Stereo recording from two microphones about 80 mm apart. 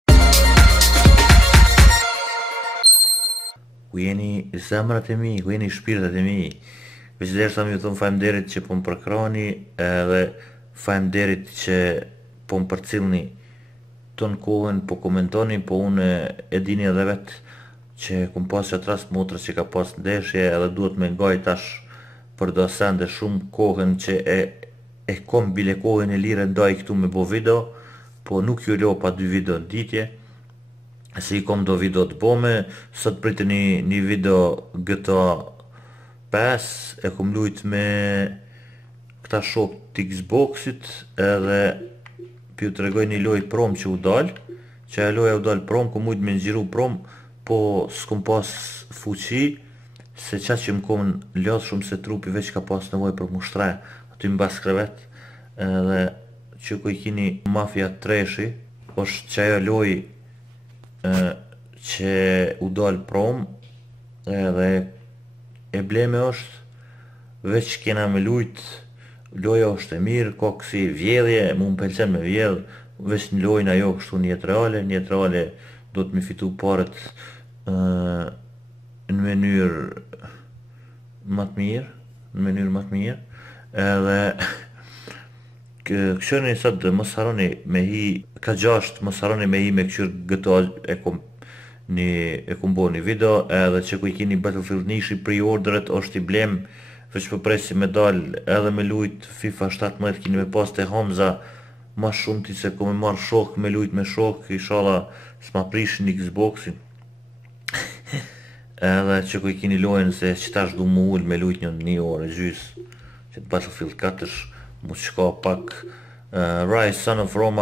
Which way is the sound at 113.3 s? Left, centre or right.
Right.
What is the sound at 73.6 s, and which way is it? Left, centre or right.
Speech, centre.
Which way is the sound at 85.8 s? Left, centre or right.
Right.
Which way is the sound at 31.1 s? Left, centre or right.
Right.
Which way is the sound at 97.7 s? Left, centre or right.
Centre.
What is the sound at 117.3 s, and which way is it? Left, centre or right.
Speech, centre.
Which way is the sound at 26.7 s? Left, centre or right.
Right.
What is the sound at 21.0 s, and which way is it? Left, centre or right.
Speech, right.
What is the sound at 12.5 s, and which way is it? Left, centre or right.
Speech, centre.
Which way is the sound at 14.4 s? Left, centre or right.
Centre.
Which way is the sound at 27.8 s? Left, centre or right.
Right.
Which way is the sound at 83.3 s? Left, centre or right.
Right.